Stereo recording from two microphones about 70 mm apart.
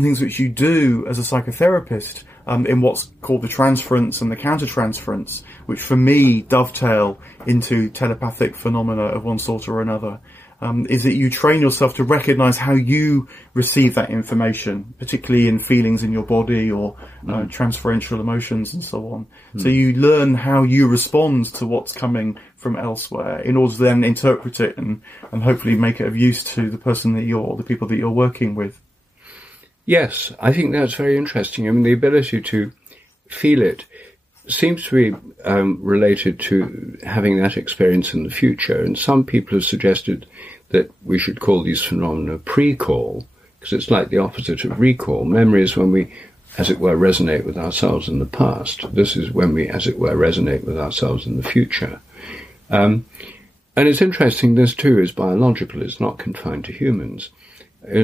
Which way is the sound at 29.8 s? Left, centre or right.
Right.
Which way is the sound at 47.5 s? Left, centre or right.
Centre.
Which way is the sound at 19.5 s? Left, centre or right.
Left.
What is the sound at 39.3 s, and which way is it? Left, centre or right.
Speech, right.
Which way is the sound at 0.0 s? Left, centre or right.
Left.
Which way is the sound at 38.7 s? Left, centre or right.
Right.